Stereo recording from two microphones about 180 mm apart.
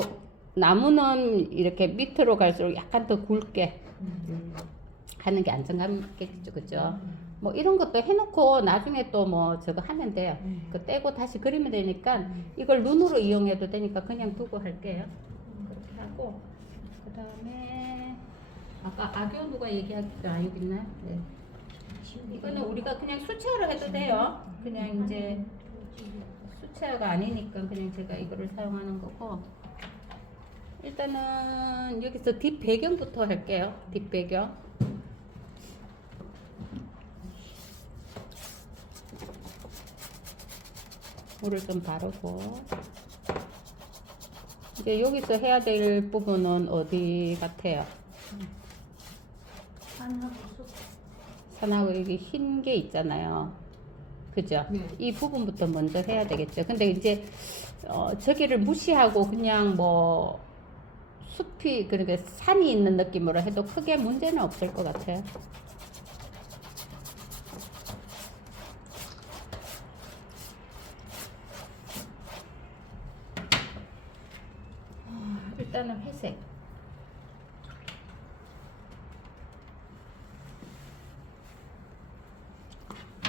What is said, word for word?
나무는 이렇게 밑으로 갈수록 약간 더 굵게 음. 하는 게 안정감 있겠죠, 그죠? 음. 뭐 이런 것도 해놓고 나중에 또 뭐 저거 하면 돼요. 음. 그 떼고 다시 그리면 되니까 음. 이걸 눈으로 이용해도 되니까 그냥 두고 할게요. 음. 그렇게 하고 그 다음에 아까 악교 누가 얘기하기 아 여기 있나요? 네. 이거는 우리가 그냥 수채화로 해도 돼요. 그냥 이제 수채화가 아니니까 그냥 제가 이거를 사용하는 거고. 일단은 여기서 뒷배경부터 할게요. 뒷배경. 물을 좀 바르고. 이제 여기서 해야 될 부분은 어디 같아요? 산하고 숲. 산하고 여기 흰 게 있잖아요. 그죠? 네. 이 부분부터 먼저 해야 되겠죠. 근데 이제 어, 저기를 무시하고 그냥 뭐 숲이 그러니까 산이 있는 느낌으로 해도 크게 문제는 없을 것 같아요. 일단은 회색.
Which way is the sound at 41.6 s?
45° right (ahead or behind).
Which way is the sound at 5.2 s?
45° right (ahead or behind).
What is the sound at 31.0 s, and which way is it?
A woman's voice, 50° right (ahead or behind).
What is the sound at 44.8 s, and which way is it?
A woman's voice, 50° right (ahead or behind).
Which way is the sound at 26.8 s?
50° right (ahead or behind).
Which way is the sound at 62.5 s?
45° right (ahead or behind).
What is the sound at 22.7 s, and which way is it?
A woman's voice, 45° right (ahead or behind).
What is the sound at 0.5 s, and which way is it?
A woman's voice, 40° right (ahead or behind).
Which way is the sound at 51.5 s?
50° right (ahead or behind).